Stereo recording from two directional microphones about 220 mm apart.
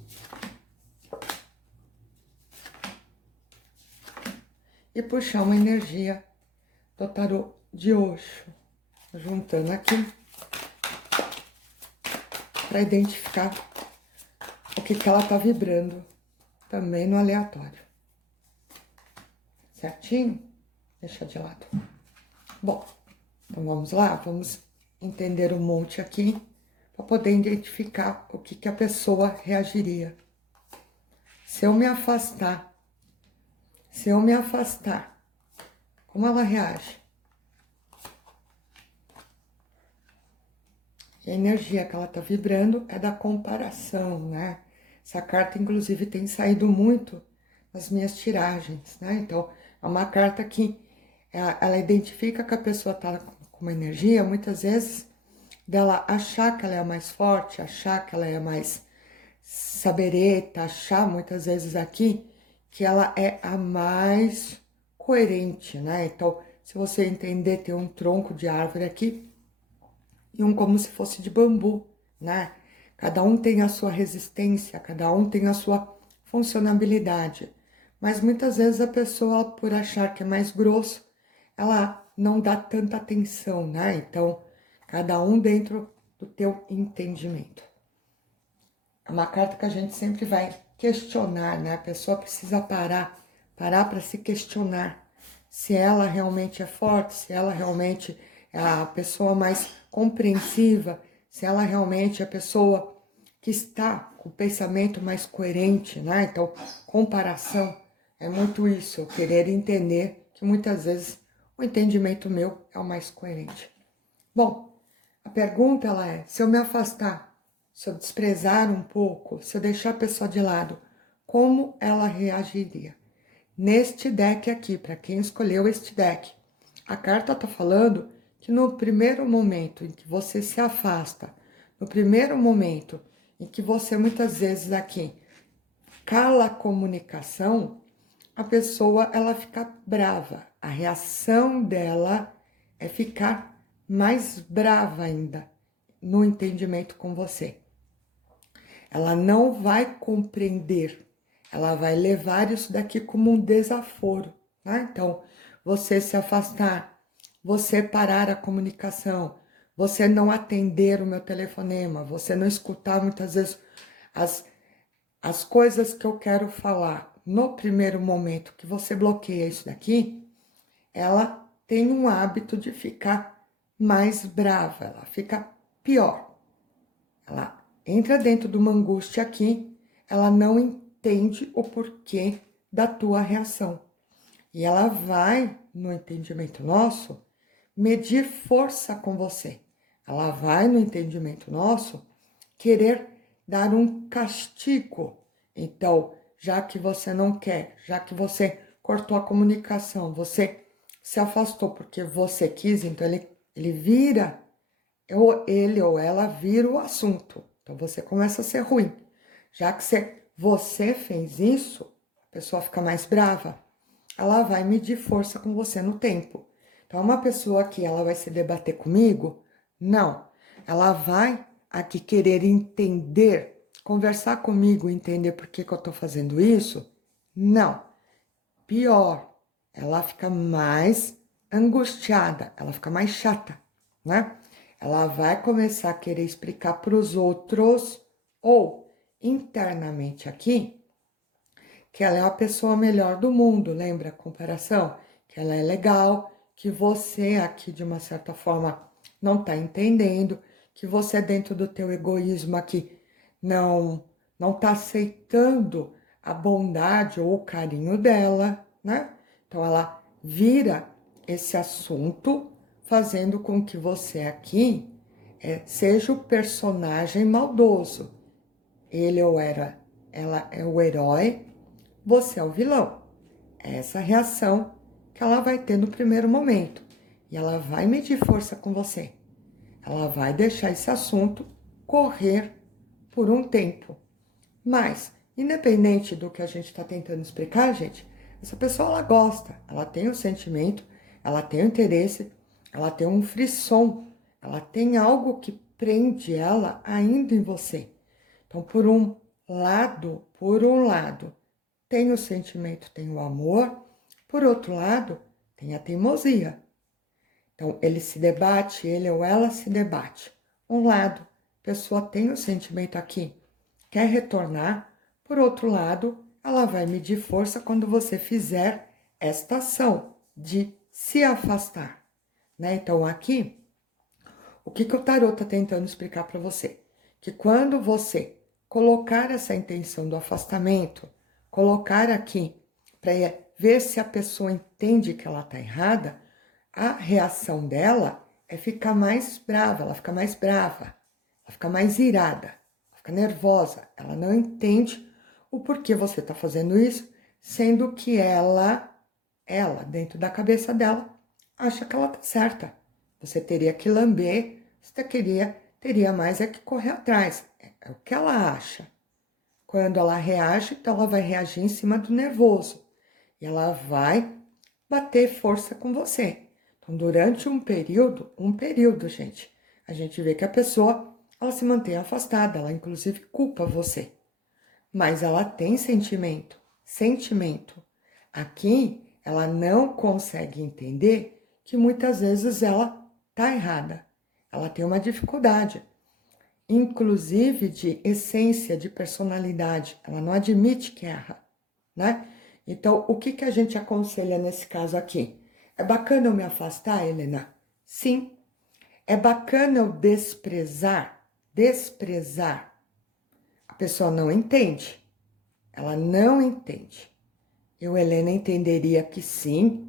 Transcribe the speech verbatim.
E puxar uma energia do tarô de Osho, juntando aqui, para identificar o que que ela tá vibrando, também no aleatório. Certinho? Deixa de lado. Bom, então vamos lá, vamos entender um monte aqui, para poder identificar o que que a pessoa reagiria. Se eu me afastar, se eu me afastar, como ela reage? E a energia que ela tá vibrando é da comparação, né? Essa carta, inclusive, tem saído muito nas minhas tiragens, né? Então, é uma carta que ela, ela identifica que a pessoa tá com uma energia, muitas vezes, dela achar que ela é a mais forte, achar que ela é a mais sabereta, achar, muitas vezes, aqui, que ela é a mais coerente, né? Então, se você entender, tem um tronco de árvore aqui e um como se fosse de bambu, né? Cada um tem a sua resistência, cada um tem a sua funcionabilidade. Mas muitas vezes a pessoa, por achar que é mais grosso, ela não dá tanta atenção, né? Então, cada um dentro do teu entendimento. É uma carta que a gente sempre vai questionar, né? A pessoa precisa parar, parar para se questionar se ela realmente é forte, se ela realmente é a pessoa mais compreensiva, se ela realmente é a pessoa que está com o pensamento mais coerente, né? Então, comparação é muito isso, eu querer entender que muitas vezes o entendimento meu é o mais coerente. Bom, a pergunta ela é, se eu me afastar, se eu desprezar um pouco, se eu deixar a pessoa de lado, como ela reagiria? Neste deck aqui, para quem escolheu este deck, a carta está falando que no primeiro momento em que você se afasta, no primeiro momento em que você muitas vezes aqui cala a comunicação, a pessoa ela fica brava. A reação dela é ficar mais brava ainda no entendimento com você. Ela não vai compreender, ela vai levar isso daqui como um desaforo, né? Então, você se afastar, você parar a comunicação, você não atender o meu telefonema, você não escutar muitas vezes as, as coisas que eu quero falar no primeiro momento que você bloqueia isso daqui, ela tem um hábito de ficar mais brava, ela fica pior. Ela entra dentro de uma angústia aqui, ela não entende o porquê da tua reação. E ela vai, no entendimento nosso, medir força com você. Ela vai, no entendimento nosso, querer dar um castigo. Então, já que você não quer, já que você cortou a comunicação, você se afastou porque você quis, então ele, ele vira, ou ele ou ela vira o assunto. Então, você começa a ser ruim. Já que você, você fez isso, a pessoa fica mais brava. Ela vai medir força com você no tempo. Então, uma pessoa aqui, ela vai se debater comigo? Não. Ela vai aqui querer entender, conversar comigo, entender por que que eu tô fazendo isso? Não. Pior, ela fica mais angustiada, ela fica mais chata, né? Ela vai começar a querer explicar para os outros, ou internamente aqui, que ela é a pessoa melhor do mundo, lembra a comparação? Que ela é legal, que você aqui, de uma certa forma, não tá entendendo, que você, dentro do teu egoísmo aqui, não, não tá aceitando a bondade ou o carinho dela, né? Então, ela vira esse assunto, fazendo com que você aqui é, seja o personagem maldoso. Ele ou era, ela é o herói, você é o vilão. É essa reação que ela vai ter no primeiro momento. E ela vai medir força com você. Ela vai deixar esse assunto correr por um tempo. Mas, independente do que a gente está tentando explicar, gente, essa pessoa, ela gosta, ela tem o sentimento, ela tem o interesse, ela tem um frisson, ela tem algo que prende ela ainda em você. Então, por um lado, por um lado, tem o sentimento, tem o amor, por outro lado, tem a teimosia. Então, ele se debate, ele ou ela se debate. Um lado, a pessoa tem o sentimento aqui, quer retornar. Por outro lado, ela vai medir força quando você fizer esta ação de se afastar, né? Então, aqui, o que, que o tarô está tentando explicar para você? Que quando você colocar essa intenção do afastamento, colocar aqui para ver se a pessoa entende que ela está errada, a reação dela é ficar mais brava, ela fica mais brava, ela fica mais irada, ela fica nervosa, ela não entende o porquê você está fazendo isso, sendo que ela, ela, dentro da cabeça dela, acha que ela tá certa. Você teria que lamber, você teria, teria mais é que correr atrás. É, é o que ela acha. Quando ela reage, então ela vai reagir em cima do nervoso. E ela vai bater força com você. Então, durante um período, um período, gente, a gente vê que a pessoa, ela se mantém afastada, ela inclusive culpa você. Mas ela tem sentimento, sentimento. Aqui, ela não consegue entender que muitas vezes ela tá errada. Ela tem uma dificuldade, inclusive de essência, de personalidade. Ela não admite que erra, né? Então, o que que a gente aconselha nesse caso aqui? É bacana eu me afastar, Helena? Sim. É bacana eu desprezar, desprezar. A pessoa não entende. Ela não entende. Eu, Helena, entenderia que sim,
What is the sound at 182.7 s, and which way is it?
Speech, 40° left (ahead or behind).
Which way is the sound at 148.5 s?
40° left (ahead or behind).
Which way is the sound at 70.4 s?
40° left (ahead or behind).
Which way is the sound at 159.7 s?
45° left (ahead or behind).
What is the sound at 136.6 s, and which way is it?
Speech, 40° left (ahead or behind).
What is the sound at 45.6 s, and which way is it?
Speech, 40° left (ahead or behind).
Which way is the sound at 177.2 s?
40° left (ahead or behind).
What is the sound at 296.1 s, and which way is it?
Speech, 40° left (ahead or behind).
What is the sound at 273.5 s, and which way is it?
A woman's voice, 40° left (ahead or behind).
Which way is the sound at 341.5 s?
45° left (ahead or behind).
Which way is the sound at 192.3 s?
40° left (ahead or behind).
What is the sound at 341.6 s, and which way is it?
Speech, 45° left (ahead or behind).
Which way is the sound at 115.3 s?
40° left (ahead or behind).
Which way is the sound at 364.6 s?
40° left (ahead or behind).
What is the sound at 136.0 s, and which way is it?
Speech, 40° left (ahead or behind).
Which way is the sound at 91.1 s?
50° left (ahead or behind).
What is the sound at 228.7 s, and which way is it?
Speech, 50° left (ahead or behind).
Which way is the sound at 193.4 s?
40° left (ahead or behind).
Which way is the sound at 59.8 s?
40° left (ahead or behind).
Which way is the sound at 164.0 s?
40° left (ahead or behind).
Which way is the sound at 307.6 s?
40° left (ahead or behind).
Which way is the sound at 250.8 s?
45° left (ahead or behind).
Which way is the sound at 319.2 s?
40° left (ahead or behind).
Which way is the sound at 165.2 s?
40° left (ahead or behind).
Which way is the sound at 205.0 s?
45° left (ahead or behind).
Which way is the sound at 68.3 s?
40° left (ahead or behind).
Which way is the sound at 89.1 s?
45° left (ahead or behind).